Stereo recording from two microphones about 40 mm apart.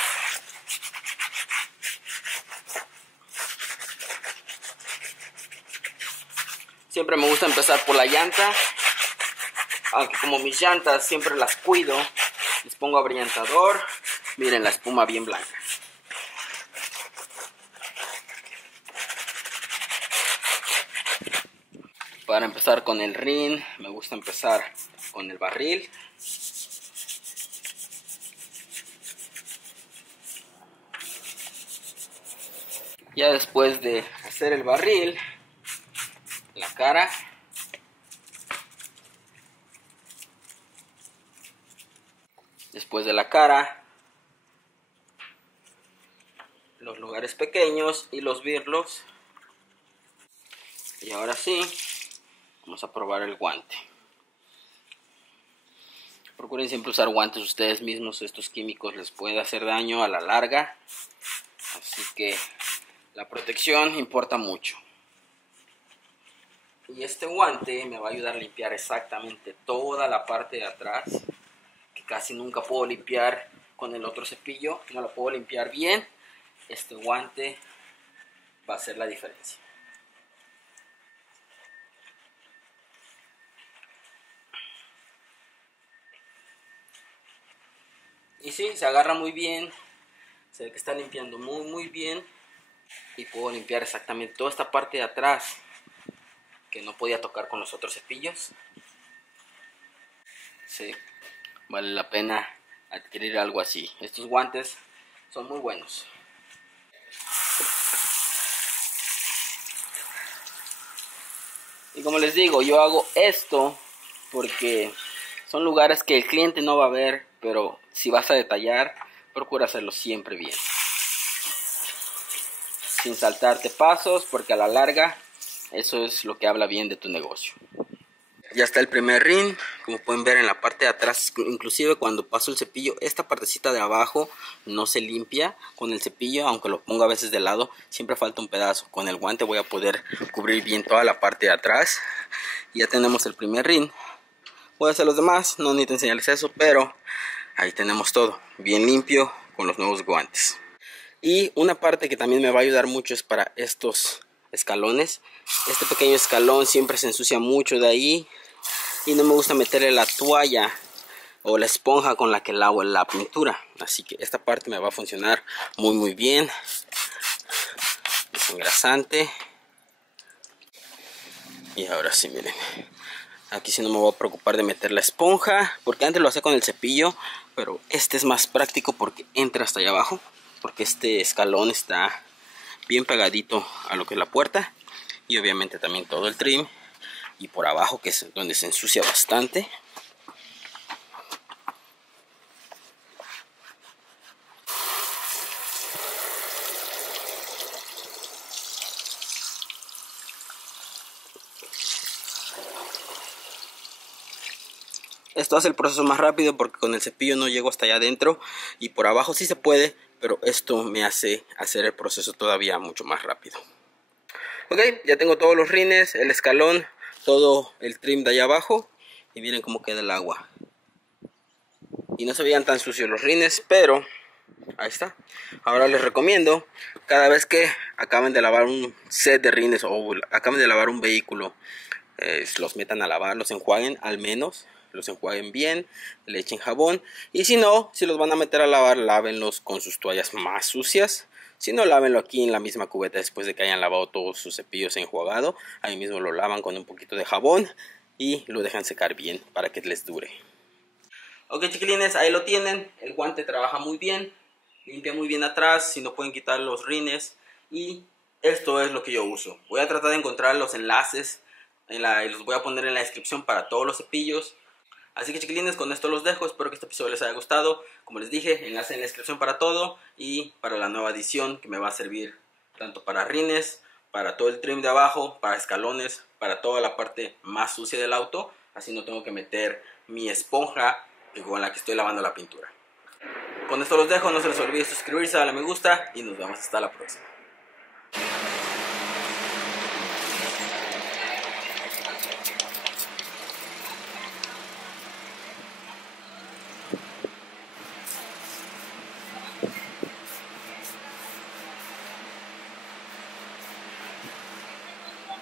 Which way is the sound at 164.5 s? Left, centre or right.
Centre.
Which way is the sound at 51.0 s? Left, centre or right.
Centre.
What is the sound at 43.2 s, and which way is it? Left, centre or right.
Speech, centre.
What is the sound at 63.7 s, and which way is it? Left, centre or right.
Speech, right.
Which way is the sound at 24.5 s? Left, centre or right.
Centre.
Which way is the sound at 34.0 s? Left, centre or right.
Centre.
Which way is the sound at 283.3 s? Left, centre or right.
Centre.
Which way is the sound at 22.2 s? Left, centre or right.
Centre.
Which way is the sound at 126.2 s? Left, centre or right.
Centre.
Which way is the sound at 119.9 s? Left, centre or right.
Right.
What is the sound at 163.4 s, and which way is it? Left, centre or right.
A man's voice, centre.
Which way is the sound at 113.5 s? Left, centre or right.
Centre.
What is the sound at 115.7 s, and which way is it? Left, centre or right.
Speech, right.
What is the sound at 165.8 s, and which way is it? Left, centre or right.
Rub, centre.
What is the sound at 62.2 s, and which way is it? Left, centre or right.
Rub, centre.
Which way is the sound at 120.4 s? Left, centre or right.
Centre.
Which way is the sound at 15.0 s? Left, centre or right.
Centre.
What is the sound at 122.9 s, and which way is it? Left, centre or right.
Speech, centre.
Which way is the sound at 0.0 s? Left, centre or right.
Centre.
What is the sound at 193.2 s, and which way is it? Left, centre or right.
Filing, centre.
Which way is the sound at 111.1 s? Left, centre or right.
Centre.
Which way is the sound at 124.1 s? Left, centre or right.
Centre.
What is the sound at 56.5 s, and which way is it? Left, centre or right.
Speech, centre.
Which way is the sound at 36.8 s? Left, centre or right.
Centre.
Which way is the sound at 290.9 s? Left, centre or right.
Centre.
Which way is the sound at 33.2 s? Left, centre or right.
Right.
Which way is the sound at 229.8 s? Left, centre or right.
Centre.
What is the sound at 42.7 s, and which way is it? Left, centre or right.
Speech, right.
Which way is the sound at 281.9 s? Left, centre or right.
Centre.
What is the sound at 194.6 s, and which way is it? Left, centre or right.
Water, centre.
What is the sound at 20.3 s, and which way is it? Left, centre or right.
Wood, centre.